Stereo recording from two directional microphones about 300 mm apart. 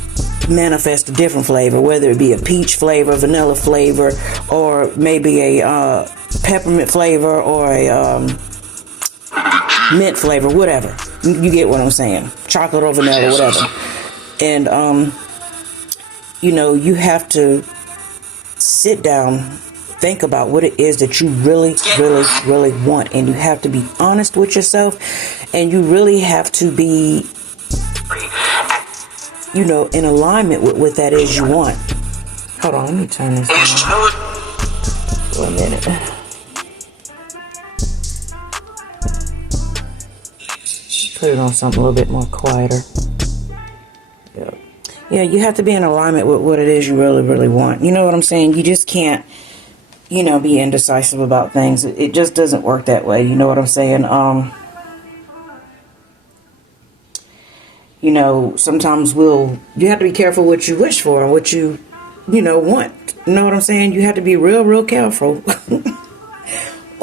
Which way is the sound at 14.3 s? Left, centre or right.
Right.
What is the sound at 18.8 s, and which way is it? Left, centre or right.
Speech, right.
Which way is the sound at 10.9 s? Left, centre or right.
Centre.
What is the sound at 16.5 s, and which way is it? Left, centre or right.
Speech, right.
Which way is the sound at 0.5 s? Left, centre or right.
Right.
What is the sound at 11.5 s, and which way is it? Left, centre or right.
Speech, right.